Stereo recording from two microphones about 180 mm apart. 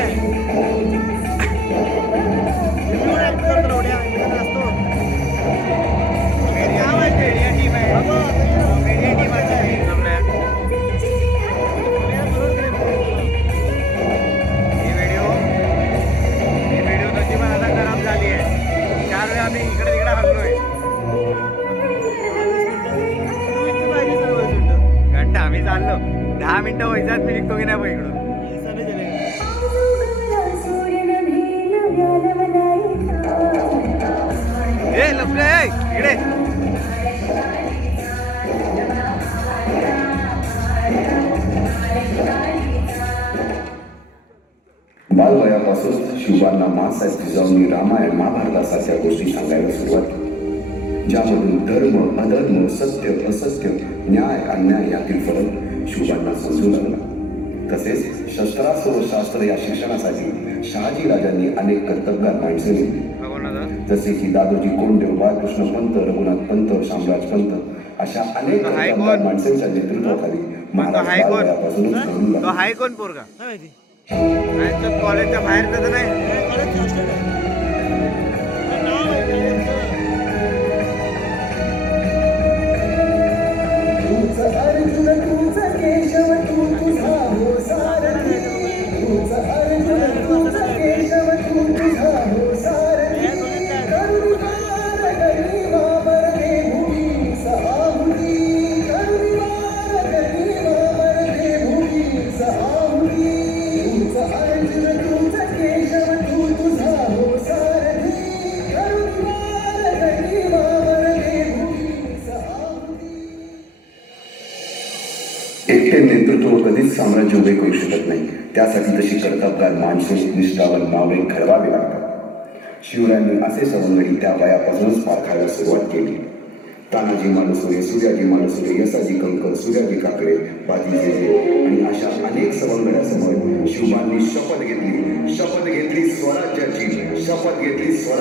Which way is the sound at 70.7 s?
15° left (ahead or behind).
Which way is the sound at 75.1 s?
15° left (ahead or behind).